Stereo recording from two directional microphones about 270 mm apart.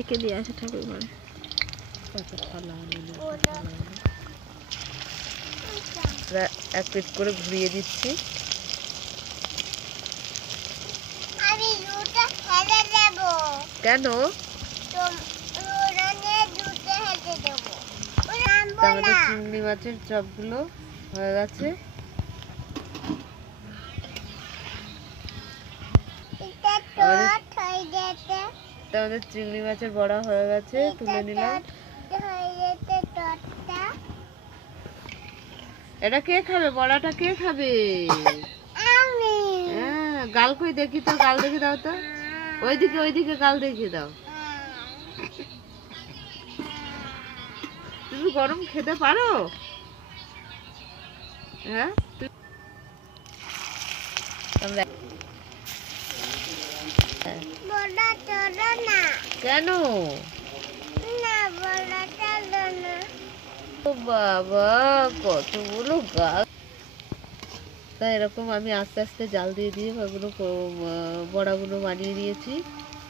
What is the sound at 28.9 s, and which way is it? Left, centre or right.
A child's voice, centre.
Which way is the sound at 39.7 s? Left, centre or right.
Centre.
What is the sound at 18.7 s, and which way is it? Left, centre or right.
A child's voice, centre.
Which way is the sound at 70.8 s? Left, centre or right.
Centre.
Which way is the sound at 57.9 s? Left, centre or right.
Centre.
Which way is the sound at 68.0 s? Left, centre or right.
Centre.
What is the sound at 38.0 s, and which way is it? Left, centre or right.
Speech, right.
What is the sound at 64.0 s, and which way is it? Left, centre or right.
Speech, centre.